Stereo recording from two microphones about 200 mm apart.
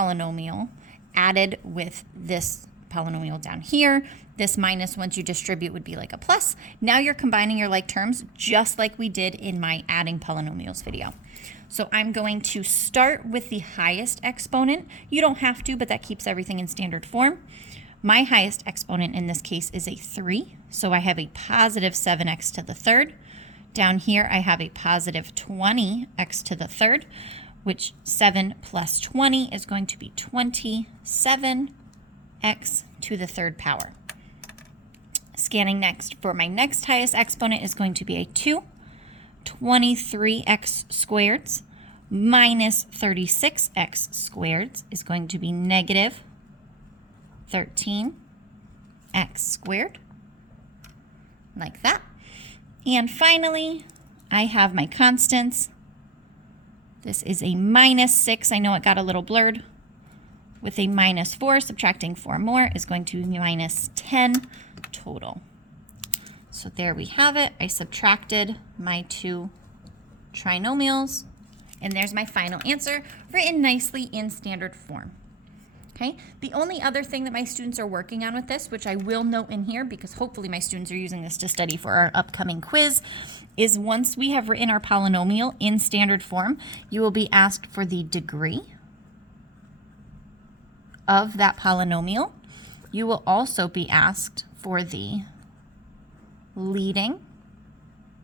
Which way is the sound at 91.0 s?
20° right (ahead or behind).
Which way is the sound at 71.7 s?
40° right (ahead or behind).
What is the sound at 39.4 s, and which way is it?
A woman's voice, 30° right (ahead or behind).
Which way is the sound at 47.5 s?
25° right (ahead or behind).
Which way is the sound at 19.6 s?
35° right (ahead or behind).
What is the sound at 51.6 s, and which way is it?
A woman's voice, 40° right (ahead or behind).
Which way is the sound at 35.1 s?
30° right (ahead or behind).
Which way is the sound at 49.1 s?
30° right (ahead or behind).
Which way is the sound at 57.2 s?
35° right (ahead or behind).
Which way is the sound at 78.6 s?
50° right (ahead or behind).